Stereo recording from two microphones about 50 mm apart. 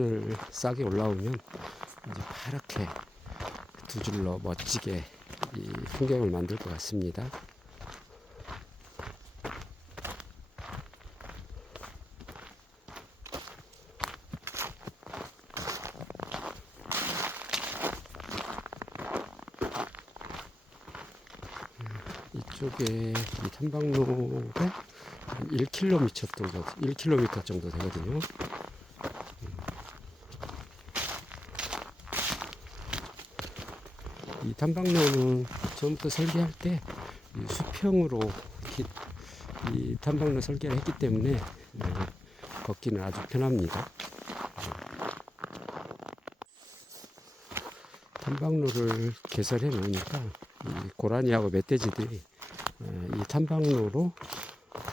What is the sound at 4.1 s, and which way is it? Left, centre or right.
Speech, centre.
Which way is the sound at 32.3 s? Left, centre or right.
Centre.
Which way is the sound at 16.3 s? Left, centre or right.
Centre.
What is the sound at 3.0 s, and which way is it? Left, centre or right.
Walk, centre.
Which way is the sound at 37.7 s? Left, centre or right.
Centre.